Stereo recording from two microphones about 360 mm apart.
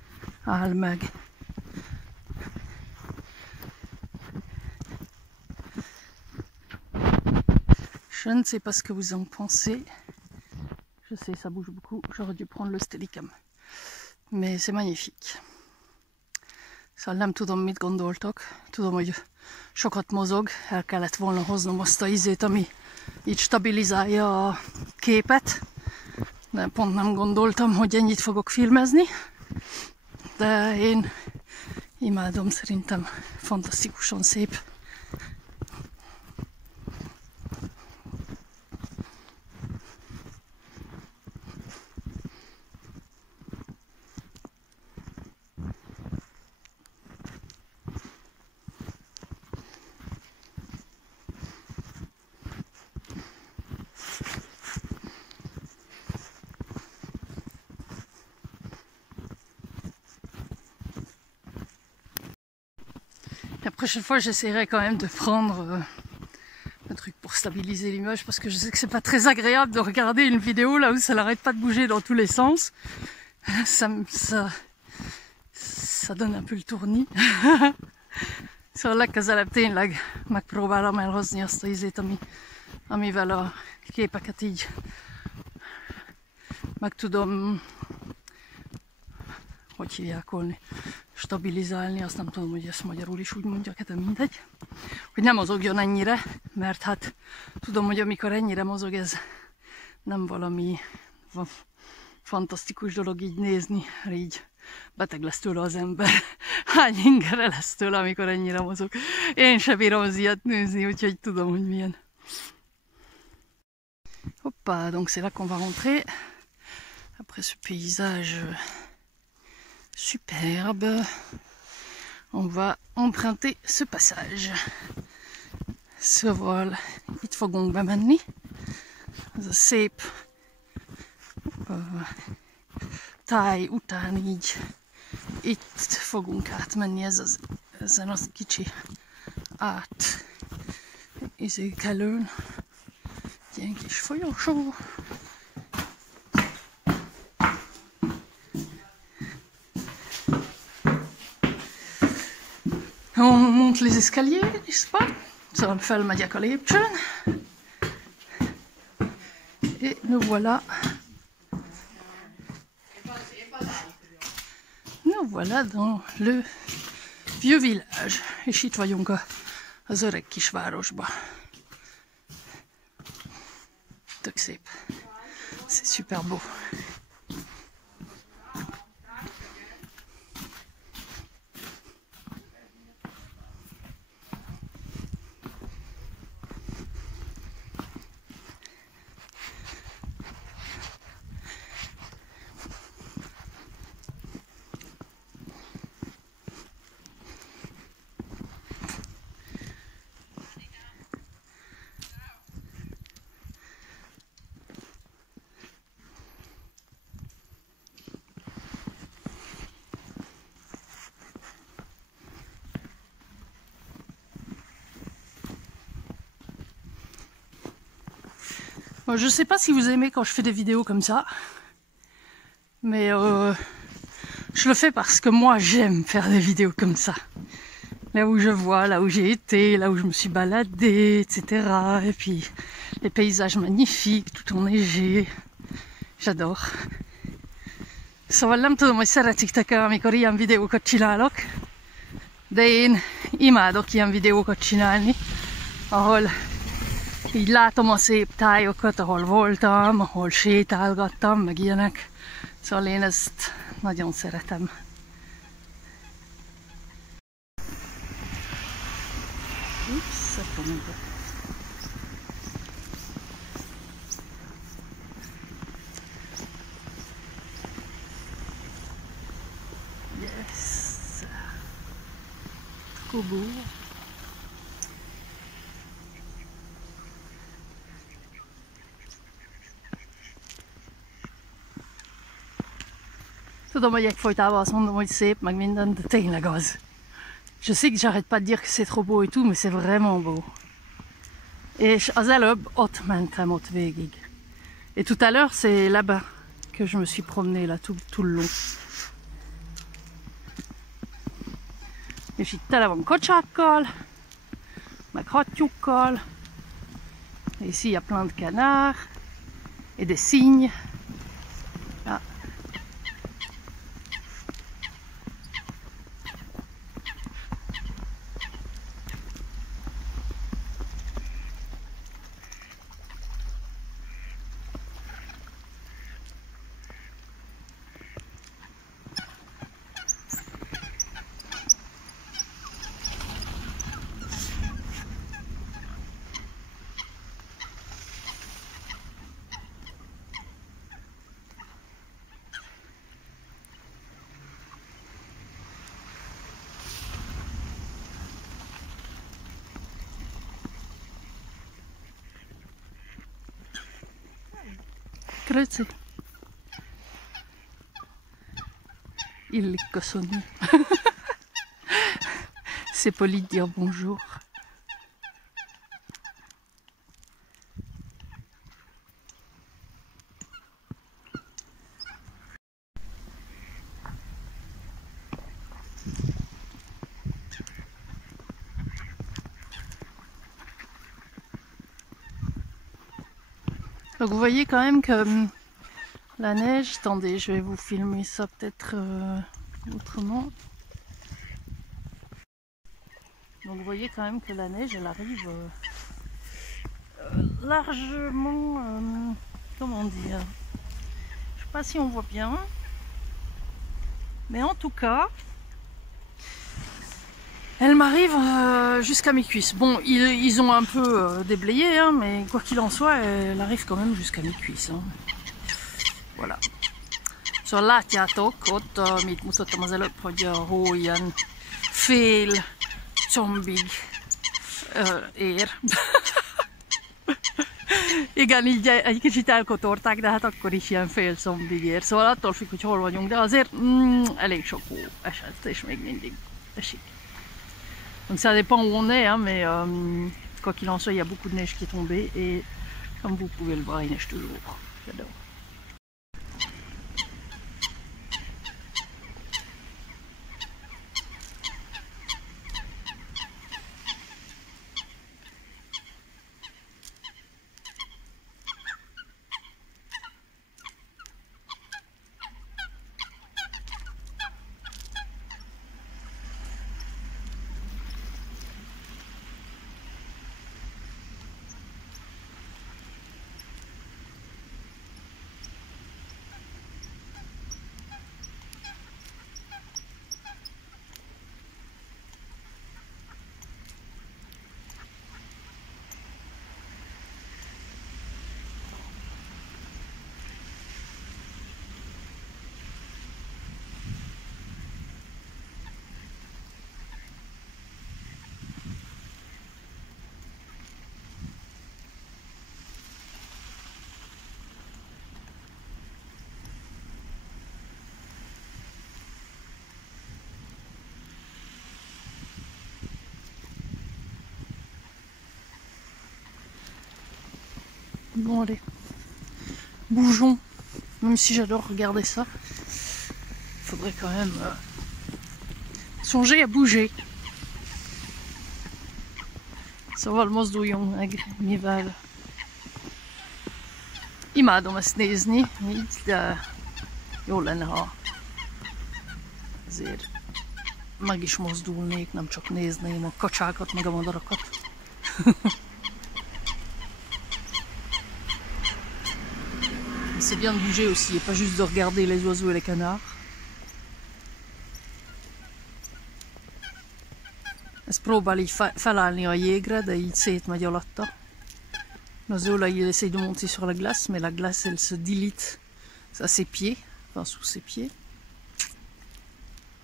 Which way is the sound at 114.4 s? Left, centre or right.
Centre.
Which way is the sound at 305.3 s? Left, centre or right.
Centre.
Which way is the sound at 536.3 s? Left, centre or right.
Centre.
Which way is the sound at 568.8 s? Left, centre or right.
Centre.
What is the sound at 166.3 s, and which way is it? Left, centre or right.
Speech, centre.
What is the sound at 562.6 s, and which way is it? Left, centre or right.
Speech, centre.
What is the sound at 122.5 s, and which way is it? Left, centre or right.
Speech, centre.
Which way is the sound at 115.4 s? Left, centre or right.
Centre.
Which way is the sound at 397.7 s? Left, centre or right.
Centre.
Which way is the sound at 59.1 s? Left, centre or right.
Centre.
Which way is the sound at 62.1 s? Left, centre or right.
Left.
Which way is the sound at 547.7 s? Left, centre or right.
Left.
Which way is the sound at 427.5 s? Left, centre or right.
Centre.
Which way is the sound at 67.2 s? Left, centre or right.
Centre.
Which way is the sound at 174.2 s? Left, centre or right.
Centre.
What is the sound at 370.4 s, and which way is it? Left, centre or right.
Honk, left.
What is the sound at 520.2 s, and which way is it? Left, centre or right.
Speech, centre.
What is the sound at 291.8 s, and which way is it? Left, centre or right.
Speech, centre.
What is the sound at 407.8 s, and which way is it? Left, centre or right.
Speech, left.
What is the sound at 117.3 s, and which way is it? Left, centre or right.
Speech, centre.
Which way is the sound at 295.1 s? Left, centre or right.
Centre.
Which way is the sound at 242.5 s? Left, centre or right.
Centre.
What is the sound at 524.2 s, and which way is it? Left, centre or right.
Speech, centre.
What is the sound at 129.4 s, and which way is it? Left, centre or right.
Speech, centre.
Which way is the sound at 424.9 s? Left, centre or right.
Left.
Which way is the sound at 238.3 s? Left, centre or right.
Centre.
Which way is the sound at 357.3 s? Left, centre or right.
Centre.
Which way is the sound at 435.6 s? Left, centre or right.
Left.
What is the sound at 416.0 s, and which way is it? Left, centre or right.
Dog, left.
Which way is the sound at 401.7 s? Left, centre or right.
Centre.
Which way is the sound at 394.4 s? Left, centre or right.
Left.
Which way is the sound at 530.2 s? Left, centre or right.
Centre.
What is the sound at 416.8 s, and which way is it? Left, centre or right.
Frog, centre.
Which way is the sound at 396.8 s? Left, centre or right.
Centre.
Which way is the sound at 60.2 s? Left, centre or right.
Centre.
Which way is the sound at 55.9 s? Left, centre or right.
Centre.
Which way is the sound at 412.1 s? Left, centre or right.
Left.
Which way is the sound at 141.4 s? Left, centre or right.
Centre.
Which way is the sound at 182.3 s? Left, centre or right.
Centre.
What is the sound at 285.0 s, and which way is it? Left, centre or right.
Speech, centre.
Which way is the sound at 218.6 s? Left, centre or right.
Centre.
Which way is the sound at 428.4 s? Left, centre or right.
Centre.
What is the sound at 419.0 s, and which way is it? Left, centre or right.
Speech, left.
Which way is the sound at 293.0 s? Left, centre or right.
Right.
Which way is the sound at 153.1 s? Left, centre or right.
Centre.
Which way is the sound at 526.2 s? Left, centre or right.
Centre.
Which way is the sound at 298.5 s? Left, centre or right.
Centre.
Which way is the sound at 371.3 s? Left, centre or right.
Centre.